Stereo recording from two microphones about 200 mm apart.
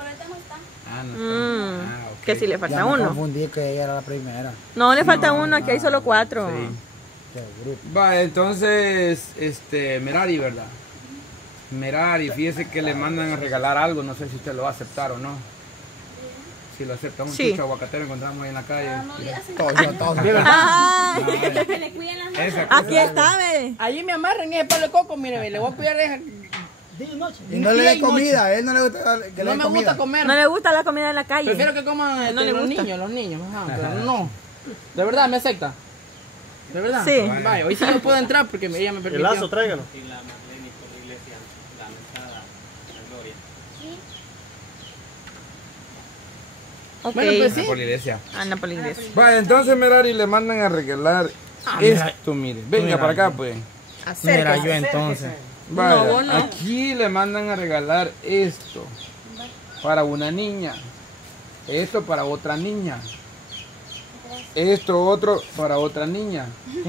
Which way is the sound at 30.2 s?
5° right (ahead or behind).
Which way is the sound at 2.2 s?
5° right (ahead or behind).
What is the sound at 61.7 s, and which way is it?
Speech, 15° left (ahead or behind).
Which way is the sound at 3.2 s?
35° left (ahead or behind).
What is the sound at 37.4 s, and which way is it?
A man's voice, 60° right (ahead or behind).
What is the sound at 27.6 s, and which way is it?
A man's voice, 40° left (ahead or behind).